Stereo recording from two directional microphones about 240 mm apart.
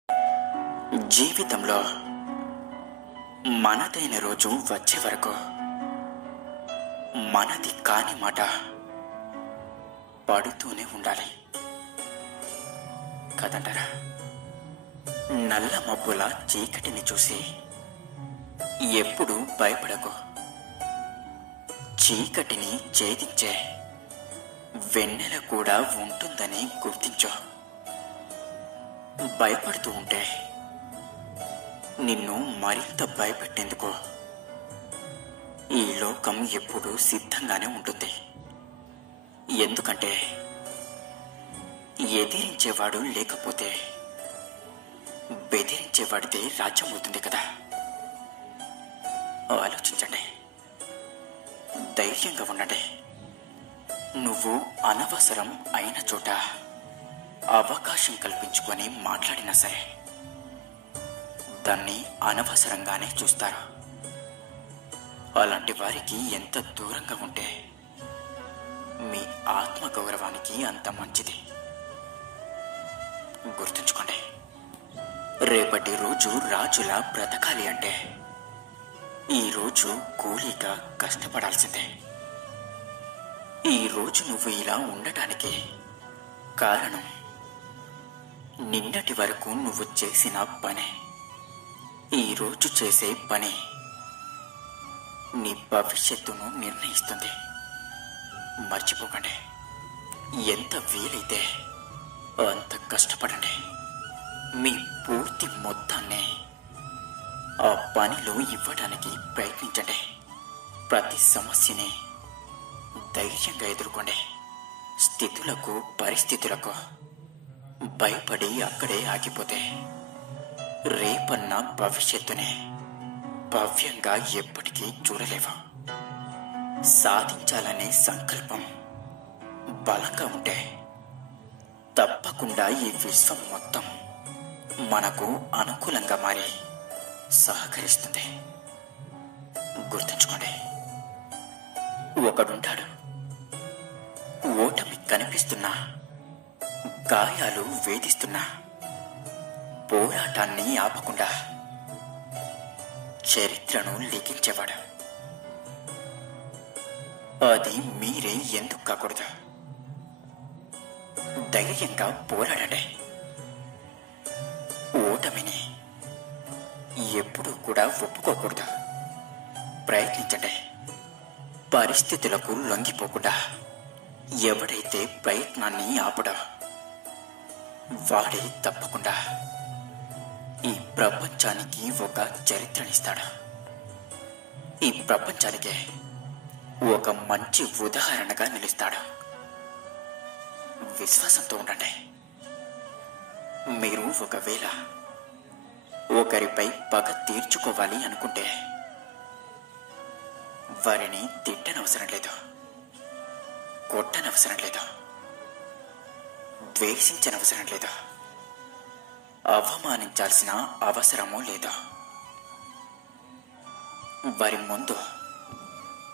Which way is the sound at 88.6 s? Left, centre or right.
Right.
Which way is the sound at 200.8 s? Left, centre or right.
Right.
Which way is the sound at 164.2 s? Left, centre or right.
Right.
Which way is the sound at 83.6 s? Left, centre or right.
Right.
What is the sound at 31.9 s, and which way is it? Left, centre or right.
Speech, right.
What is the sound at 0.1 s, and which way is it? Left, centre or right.
Music, right.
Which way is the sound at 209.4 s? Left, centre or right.
Right.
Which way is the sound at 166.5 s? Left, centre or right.
Right.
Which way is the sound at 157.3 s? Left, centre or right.
Right.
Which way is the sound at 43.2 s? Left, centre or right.
Right.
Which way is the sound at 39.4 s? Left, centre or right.
Right.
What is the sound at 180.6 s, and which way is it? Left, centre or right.
Speech, right.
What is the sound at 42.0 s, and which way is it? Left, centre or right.
Speech, right.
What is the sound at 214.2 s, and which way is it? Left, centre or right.
Speech, right.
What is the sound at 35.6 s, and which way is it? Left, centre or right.
Speech, right.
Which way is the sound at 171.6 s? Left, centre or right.
Right.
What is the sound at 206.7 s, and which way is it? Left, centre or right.
Speech, right.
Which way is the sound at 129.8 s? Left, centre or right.
Right.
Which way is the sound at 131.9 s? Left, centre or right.
Right.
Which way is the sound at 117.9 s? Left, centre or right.
Right.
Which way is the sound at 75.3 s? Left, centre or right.
Right.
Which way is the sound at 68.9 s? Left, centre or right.
Right.